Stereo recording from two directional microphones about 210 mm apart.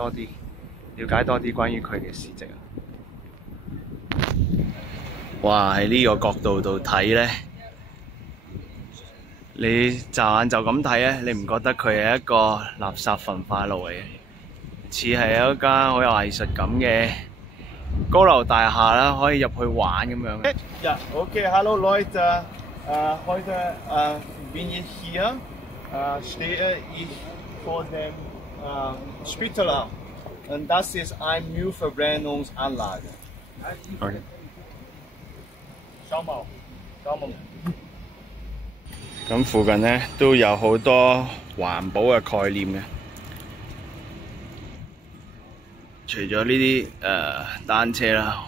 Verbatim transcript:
多啲，了解多啲關於佢嘅事蹟啊！哇！喺呢個角度度睇咧，你驟眼就咁睇咧，你唔覺得佢係一個垃圾焚化爐嚟嘅？似係一間好有藝術感嘅高樓大廈啦，可以入去玩咁樣。Ja, okay, hallo Leute. Uh, heute uh, bin ich hier, uh, stehe ich vor dem uh, Spital und das ist eine Müllverbrennungsanlage. Okay. Schau mal, schau mal. 咁附近呢都有好多環保嘅概念嘅，除咗呢啲誒單車啦，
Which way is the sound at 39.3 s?
Centre (ahead or behind).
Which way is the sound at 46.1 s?
Centre (ahead or behind).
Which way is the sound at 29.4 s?
20° left (ahead or behind).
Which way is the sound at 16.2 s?
Centre (ahead or behind).